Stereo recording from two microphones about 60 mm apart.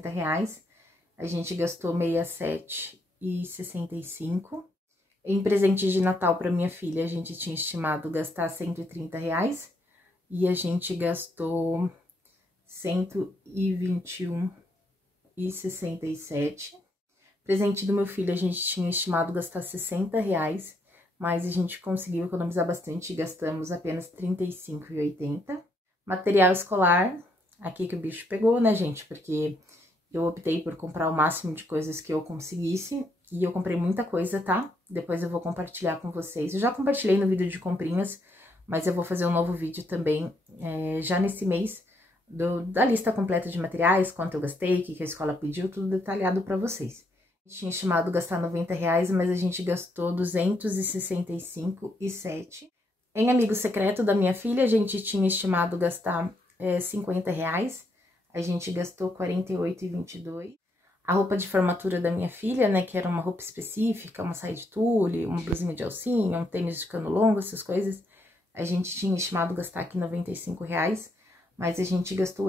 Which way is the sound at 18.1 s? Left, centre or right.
Right.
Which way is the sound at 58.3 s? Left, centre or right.
Right.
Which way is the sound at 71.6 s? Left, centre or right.
Right.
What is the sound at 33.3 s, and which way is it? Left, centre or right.
Speech, right.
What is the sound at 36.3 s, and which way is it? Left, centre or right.
Speech, right.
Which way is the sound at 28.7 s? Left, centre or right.
Right.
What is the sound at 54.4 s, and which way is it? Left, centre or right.
Speech, right.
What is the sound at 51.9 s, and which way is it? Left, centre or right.
Speech, right.